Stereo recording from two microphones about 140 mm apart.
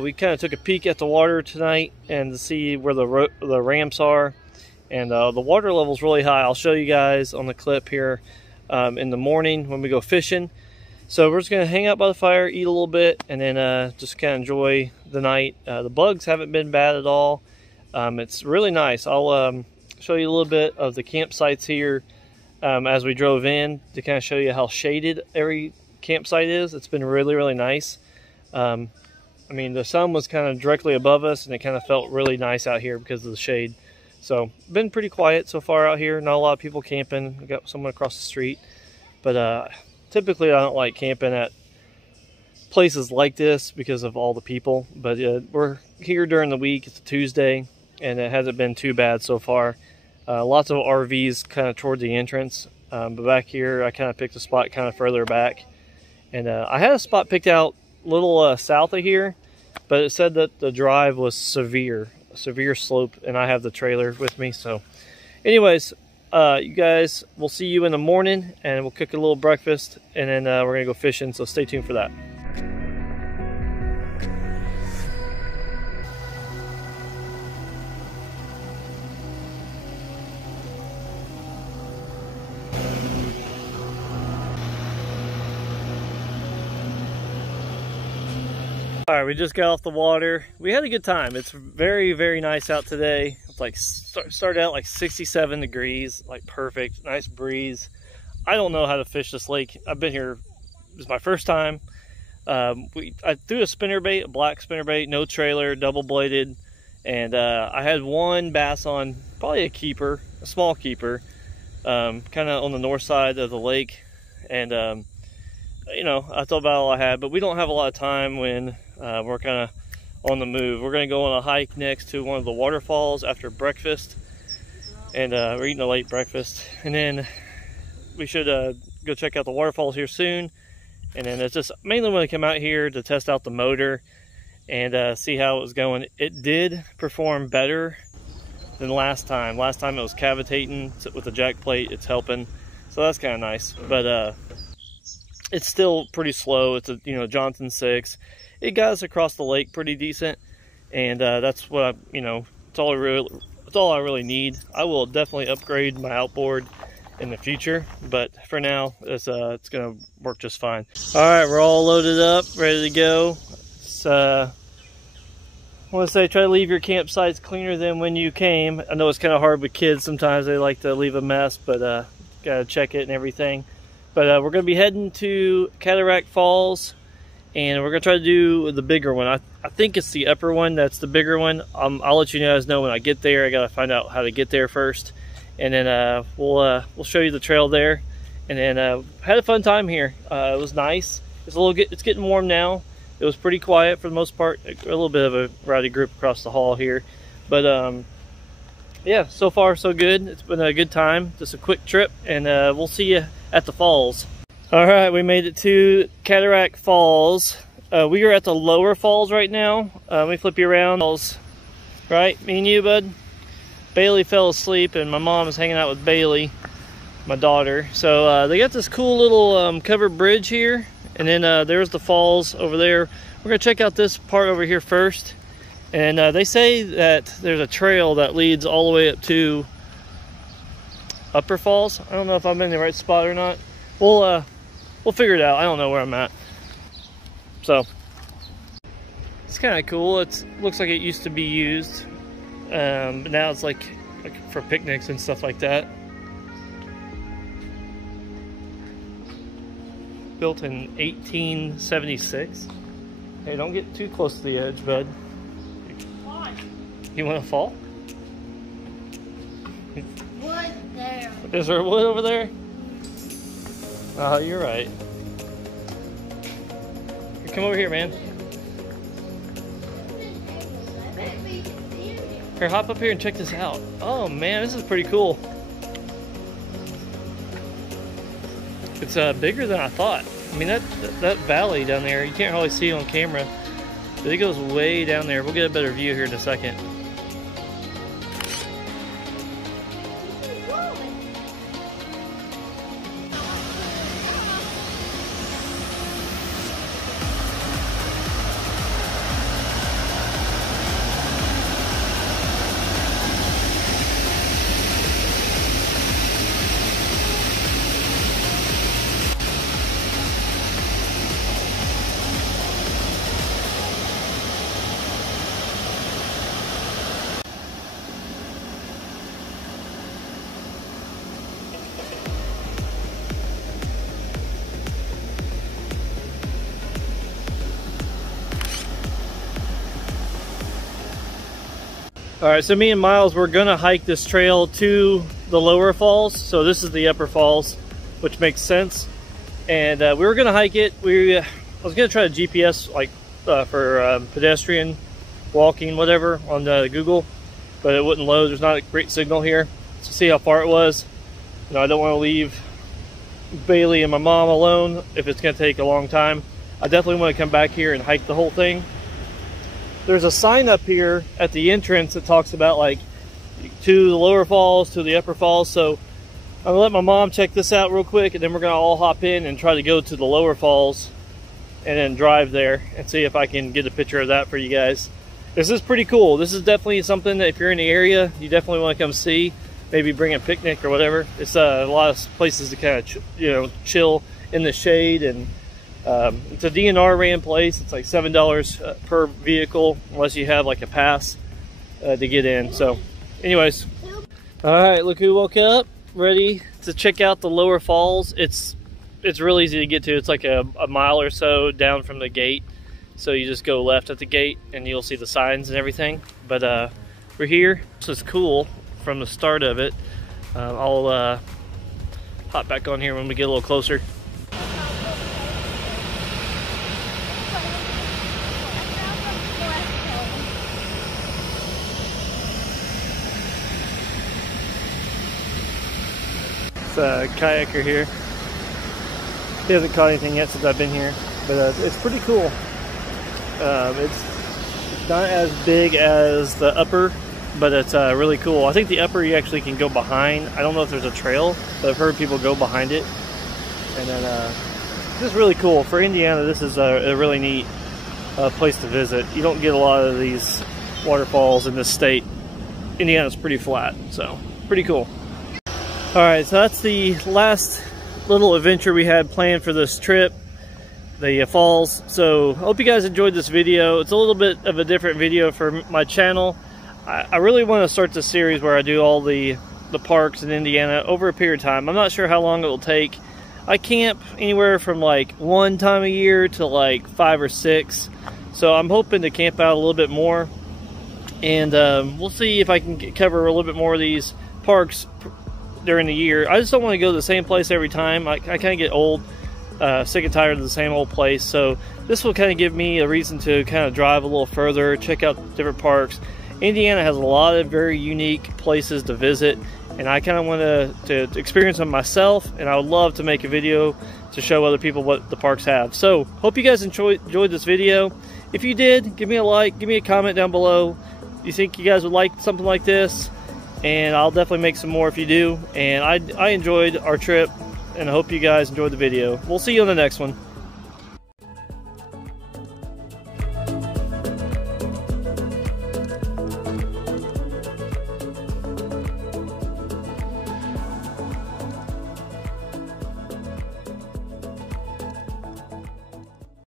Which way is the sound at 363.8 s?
5° right (ahead or behind).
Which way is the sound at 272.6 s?
5° left (ahead or behind).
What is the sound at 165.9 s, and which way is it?
Speech, 15° right (ahead or behind).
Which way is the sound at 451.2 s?
5° left (ahead or behind).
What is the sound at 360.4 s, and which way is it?
Speech, 25° right (ahead or behind).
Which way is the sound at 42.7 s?
Centre (ahead or behind).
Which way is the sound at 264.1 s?
20° left (ahead or behind).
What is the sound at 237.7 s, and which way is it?
Speech, centre (ahead or behind).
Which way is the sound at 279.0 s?
5° left (ahead or behind).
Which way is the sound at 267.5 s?
10° left (ahead or behind).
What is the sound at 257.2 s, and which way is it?
Speech, 5° left (ahead or behind).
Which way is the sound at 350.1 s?
Centre (ahead or behind).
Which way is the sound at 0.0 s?
Centre (ahead or behind).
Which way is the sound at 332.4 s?
Centre (ahead or behind).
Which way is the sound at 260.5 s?
10° left (ahead or behind).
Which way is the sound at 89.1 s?
10° left (ahead or behind).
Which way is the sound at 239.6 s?
15° left (ahead or behind).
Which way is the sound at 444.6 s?
25° left (ahead or behind).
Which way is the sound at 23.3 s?
Centre (ahead or behind).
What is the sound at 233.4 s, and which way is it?
Speech, 20° left (ahead or behind).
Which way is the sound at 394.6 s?
25° right (ahead or behind).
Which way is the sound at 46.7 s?
Centre (ahead or behind).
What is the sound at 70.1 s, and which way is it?
Speech, centre (ahead or behind).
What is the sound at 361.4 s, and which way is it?
Speech, 5° left (ahead or behind).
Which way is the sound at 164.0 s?
15° right (ahead or behind).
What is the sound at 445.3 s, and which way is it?
Speech, 15° right (ahead or behind).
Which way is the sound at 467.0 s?
Centre (ahead or behind).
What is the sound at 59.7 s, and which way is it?
Speech, 5° left (ahead or behind).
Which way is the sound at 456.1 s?
10° left (ahead or behind).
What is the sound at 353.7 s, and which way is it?
Speech, 5° left (ahead or behind).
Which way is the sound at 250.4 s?
10° right (ahead or behind).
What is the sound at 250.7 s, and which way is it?
Speech, 10° left (ahead or behind).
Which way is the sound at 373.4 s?
Centre (ahead or behind).